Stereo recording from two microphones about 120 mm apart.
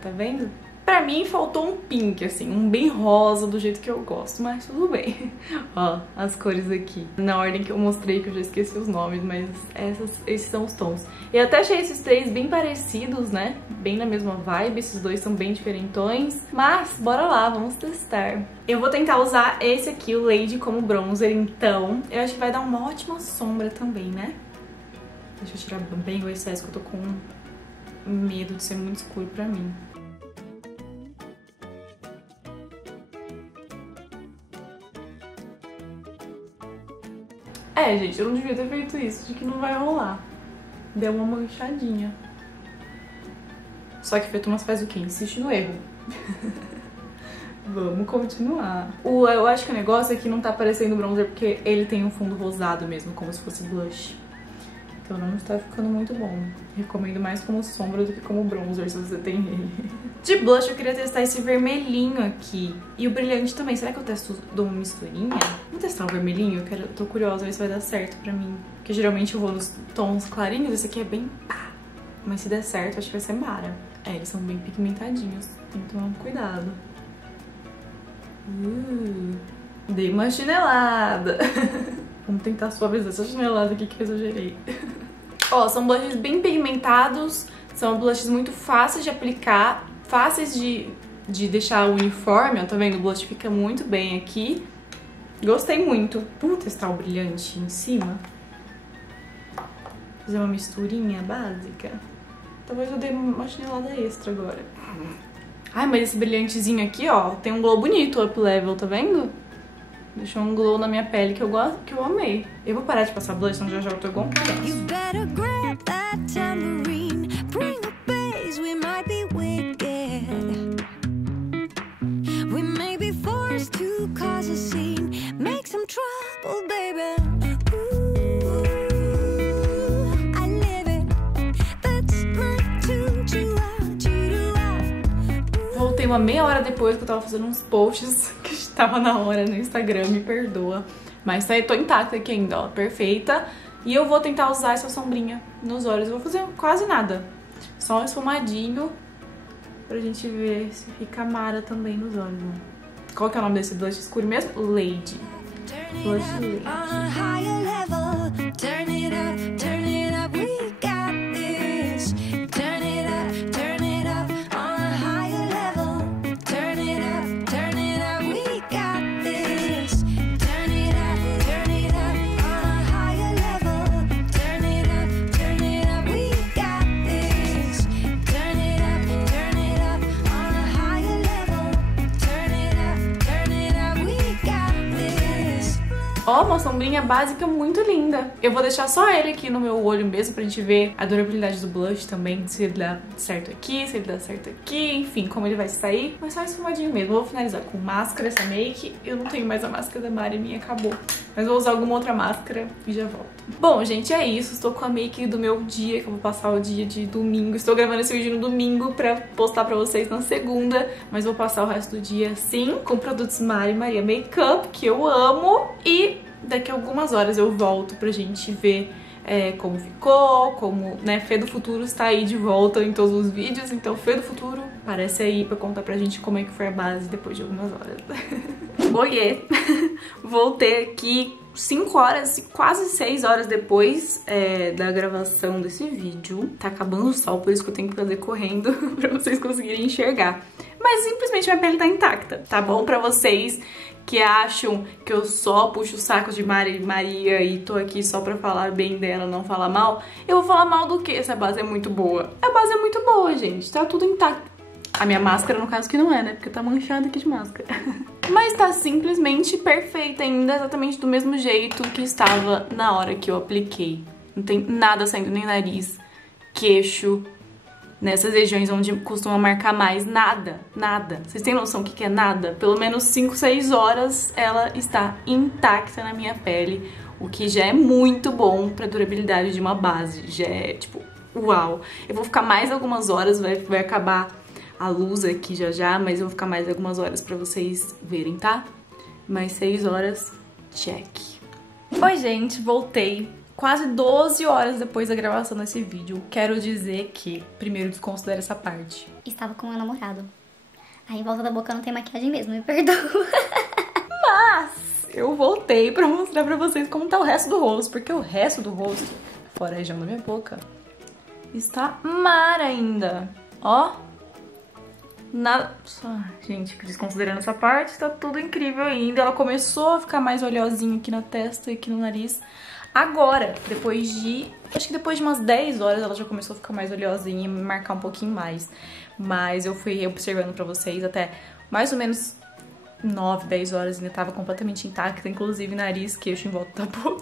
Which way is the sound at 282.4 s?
10° right (ahead or behind).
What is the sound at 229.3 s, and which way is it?
A woman's voice, 10° right (ahead or behind).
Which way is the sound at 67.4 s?
Centre (ahead or behind).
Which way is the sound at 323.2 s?
15° right (ahead or behind).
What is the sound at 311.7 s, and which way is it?
A woman's voice, 15° right (ahead or behind).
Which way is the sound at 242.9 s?
25° left (ahead or behind).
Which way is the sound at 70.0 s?
Centre (ahead or behind).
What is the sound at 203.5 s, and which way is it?
A woman's voice, 5° right (ahead or behind).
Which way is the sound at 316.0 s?
Centre (ahead or behind).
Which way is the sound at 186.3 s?
Centre (ahead or behind).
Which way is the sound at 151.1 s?
5° right (ahead or behind).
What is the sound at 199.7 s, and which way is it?
Speech, 5° right (ahead or behind).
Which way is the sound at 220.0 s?
Centre (ahead or behind).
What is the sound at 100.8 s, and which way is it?
A woman's voice, 5° right (ahead or behind).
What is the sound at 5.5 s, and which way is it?
A woman's voice, 10° right (ahead or behind).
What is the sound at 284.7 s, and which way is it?
A woman's voice, centre (ahead or behind).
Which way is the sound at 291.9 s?
Centre (ahead or behind).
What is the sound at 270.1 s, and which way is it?
A woman's voice, 10° right (ahead or behind).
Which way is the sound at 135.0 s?
Centre (ahead or behind).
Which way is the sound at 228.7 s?
Centre (ahead or behind).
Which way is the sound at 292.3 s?
10° right (ahead or behind).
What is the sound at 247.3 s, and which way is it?
A woman's voice, 15° right (ahead or behind).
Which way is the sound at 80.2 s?
10° right (ahead or behind).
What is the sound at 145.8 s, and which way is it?
A woman's voice, centre (ahead or behind).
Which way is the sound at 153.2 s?
Centre (ahead or behind).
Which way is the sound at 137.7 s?
5° right (ahead or behind).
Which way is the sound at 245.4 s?
10° right (ahead or behind).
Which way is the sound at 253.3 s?
15° right (ahead or behind).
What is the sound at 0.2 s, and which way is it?
A woman's voice, 10° right (ahead or behind).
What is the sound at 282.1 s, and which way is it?
A woman's voice, 15° left (ahead or behind).